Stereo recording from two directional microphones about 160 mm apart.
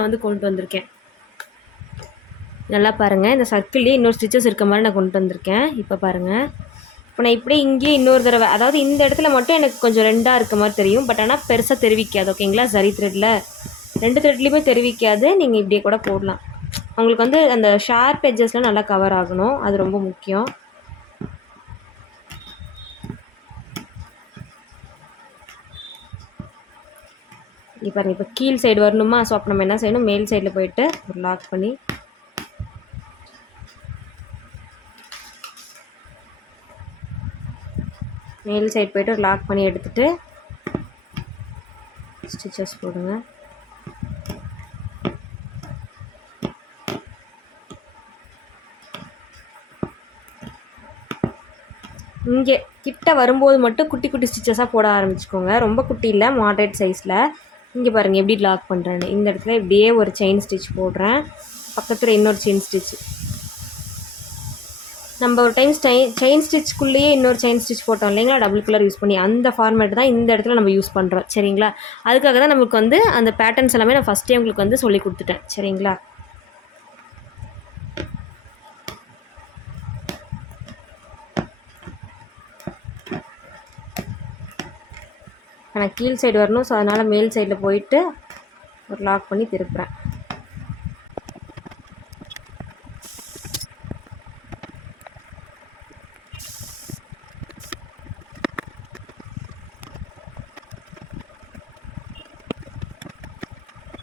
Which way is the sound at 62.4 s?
35° left (ahead or behind).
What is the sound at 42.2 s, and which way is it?
Speech, 25° left (ahead or behind).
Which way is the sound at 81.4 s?
20° right (ahead or behind).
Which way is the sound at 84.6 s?
20° right (ahead or behind).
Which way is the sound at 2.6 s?
60° left (ahead or behind).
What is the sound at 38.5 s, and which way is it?
Speech, 20° left (ahead or behind).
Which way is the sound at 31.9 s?
20° right (ahead or behind).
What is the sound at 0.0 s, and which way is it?
Speech, 65° left (ahead or behind).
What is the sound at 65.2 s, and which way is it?
A woman's voice, 25° left (ahead or behind).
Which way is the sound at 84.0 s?
20° right (ahead or behind).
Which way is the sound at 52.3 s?
30° left (ahead or behind).